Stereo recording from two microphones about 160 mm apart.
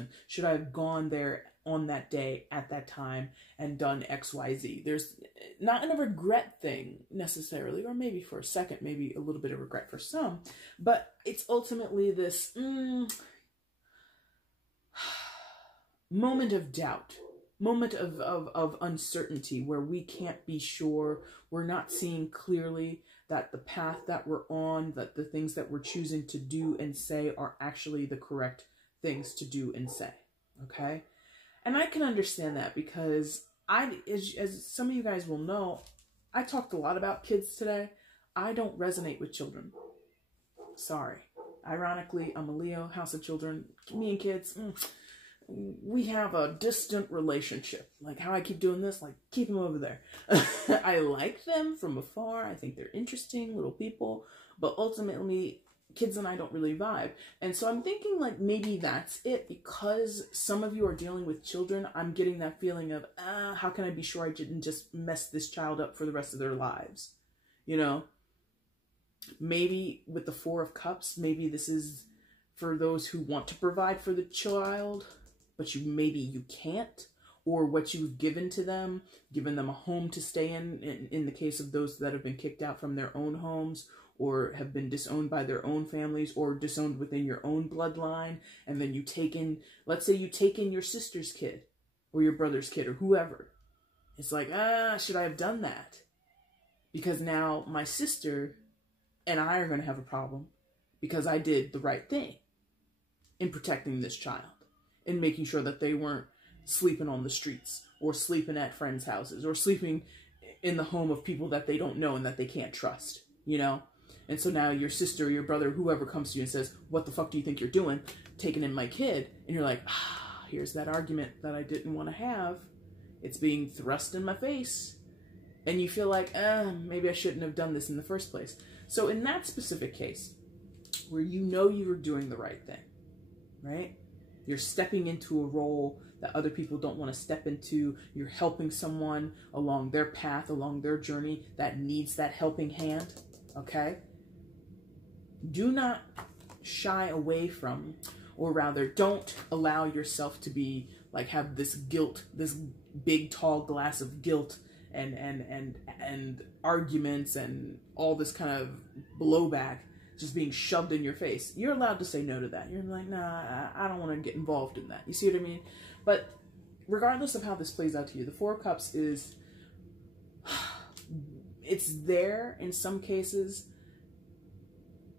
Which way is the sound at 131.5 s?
25° left (ahead or behind).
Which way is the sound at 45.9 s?
30° left (ahead or behind).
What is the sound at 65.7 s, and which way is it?
Speech, 25° left (ahead or behind).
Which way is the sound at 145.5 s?
25° left (ahead or behind).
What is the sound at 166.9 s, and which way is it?
Speech, 30° left (ahead or behind).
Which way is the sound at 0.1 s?
30° left (ahead or behind).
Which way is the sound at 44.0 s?
25° left (ahead or behind).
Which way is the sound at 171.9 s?
25° left (ahead or behind).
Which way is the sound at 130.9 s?
25° left (ahead or behind).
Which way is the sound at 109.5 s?
30° left (ahead or behind).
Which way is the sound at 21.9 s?
30° left (ahead or behind).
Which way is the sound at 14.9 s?
25° left (ahead or behind).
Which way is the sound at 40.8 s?
25° left (ahead or behind).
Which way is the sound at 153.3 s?
30° left (ahead or behind).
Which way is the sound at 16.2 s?
30° left (ahead or behind).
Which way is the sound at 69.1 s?
30° left (ahead or behind).